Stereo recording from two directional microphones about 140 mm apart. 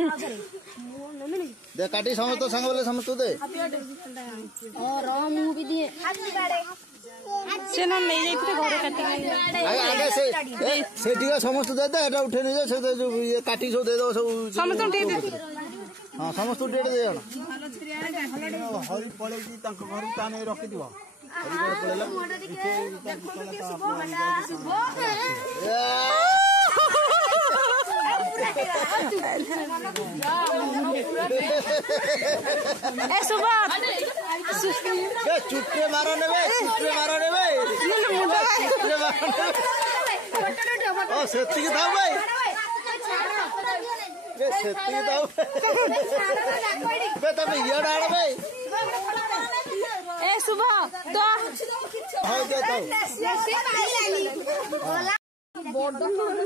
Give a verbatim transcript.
दे काटी समझ तो संग वाले समझ तो दे और रामू भी दिए से ना ले जाई फिर घर काटी आगे आगे से से दिगा समस्त दे दे एटा उठे नहीं से ये काटी सब दे दो सब समस्त दे दे हां समस्त दे दे हरि पळे जी तंक घर ता नहीं रखि दिबो हरि घर पळेला ए सुबह ए चुटके मारो ने बे चुटके मारो ने बे मुंडा चुटके मारो ओ सेती के दाव भाई बे सेती के दाव बे तमे ये डाड़ बे ए सुबह तो हो जाता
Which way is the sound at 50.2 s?
30° right (ahead or behind).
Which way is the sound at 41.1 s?
5° right (ahead or behind).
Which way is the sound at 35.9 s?
20° right (ahead or behind).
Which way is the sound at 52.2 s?
10° right (ahead or behind).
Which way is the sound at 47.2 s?
5° right (ahead or behind).